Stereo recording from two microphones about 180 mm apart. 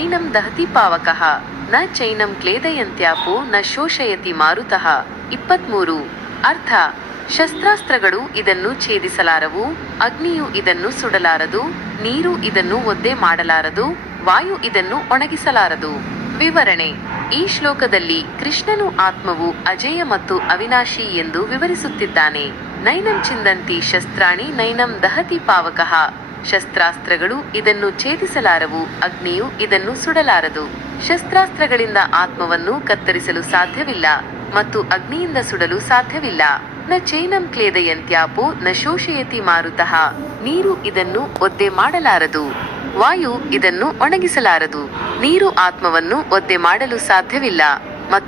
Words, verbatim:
चैनं दहति पावकः न चैनं क्लेदयन्त्यापो न ಶೋಷಯತಿ ಮಾರುತಃ ಇಪ್ಪತ್ಮೂರು ಅರ್ಥ ಶಸ್ತ್ರಾಸ್ತ್ರಗಳು ಇದನ್ನು ಛೇದಿಸಲಾರವು, ಅಗ್ನಿಯು ಇದನ್ನು ಸುಡಲಾರದು, ನೀರು ಇದನ್ನು ಒದ್ದೆ ಮಾಡಲಾರದು, ವಾಯು ಇದನ್ನು ಒಣಗಿಸಲಾರದು. ವಿವರಣೆ: ಈ ಶ್ಲೋಕದಲ್ಲಿ ಕೃಷ್ಣನು ಆತ್ಮವು ಅಜೇಯ ಮತ್ತು ಅವಿನಾಶಿ ಎಂದು ವಿವರಿಸುತ್ತಿದ್ದಾನೆ. ನೈನಂ ಚಿಂದಂತಿ ಶಸ್ತ್ರಾಣಿ ನೈನಂ ದಹತಿ ಪಾವಕಃ, ಶಸ್ತ್ರಾಸ್ತ್ರಗಳು ಇದನ್ನು ಛೇದಿಸಲಾರವು, ಅಗ್ನಿಯು ಇದನ್ನು ಸುಡಲಾರದು. ಶಸ್ತ್ರಾಸ್ತ್ರಗಳಿಂದ ಆತ್ಮವನ್ನು ಕತ್ತರಿಸಲು ಸಾಧ್ಯವಿಲ್ಲ ಮತ್ತು ಅಗ್ನಿಯಿಂದ ಸುಡಲು ಸಾಧ್ಯವಿಲ್ಲ. ನ ಚೈನಂ ಕ್ಲೇದಯಂತ್ಯಾಪೋ ನ ಶೋಷಯತಿ ಮಾರುತಃ, ನೀರು ಇದನ್ನು ಒದ್ದೆ ಮಾಡಲಾರದು, ವಾಯು ಇದನ್ನು ಒಣಗಿಸಲಾರದು. ನೀರು ಆತ್ಮವನ್ನು ಒದ್ದೆ ಮಾಡಲು ಸಾಧ್ಯವಿಲ್ಲ ಮತ್ತು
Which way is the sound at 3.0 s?
10° left (ahead or behind).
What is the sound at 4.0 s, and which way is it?
Speech, 30° left (ahead or behind).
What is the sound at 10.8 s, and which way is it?
Speech, 5° left (ahead or behind).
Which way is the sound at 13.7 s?
10° left (ahead or behind).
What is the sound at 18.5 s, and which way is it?
A woman's voice, 10° left (ahead or behind).